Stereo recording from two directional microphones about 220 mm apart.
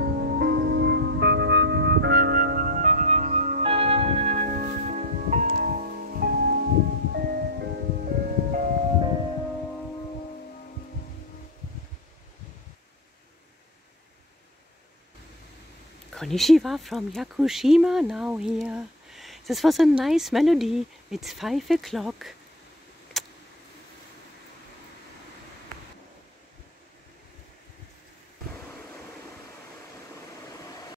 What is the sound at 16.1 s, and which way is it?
Speech, centre (ahead or behind).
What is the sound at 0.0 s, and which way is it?
Music, 45° right (ahead or behind).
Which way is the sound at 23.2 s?
Centre (ahead or behind).